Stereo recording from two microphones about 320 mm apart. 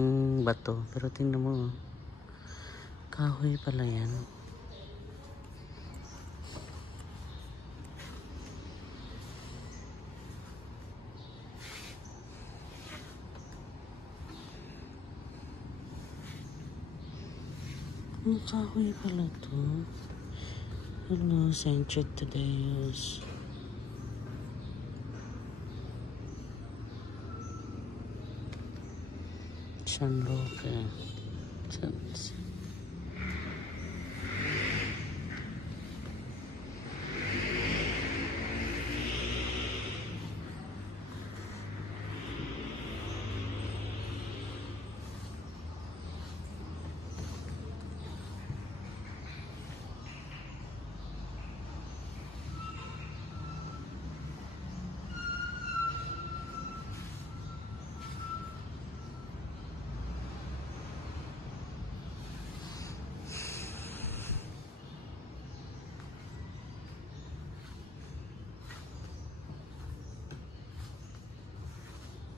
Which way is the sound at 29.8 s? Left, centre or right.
Centre.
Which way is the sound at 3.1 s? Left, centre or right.
Centre.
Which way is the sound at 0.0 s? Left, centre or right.
Centre.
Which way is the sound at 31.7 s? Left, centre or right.
Centre.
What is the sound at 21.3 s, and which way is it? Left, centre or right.
Speech, centre.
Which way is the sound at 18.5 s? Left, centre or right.
Centre.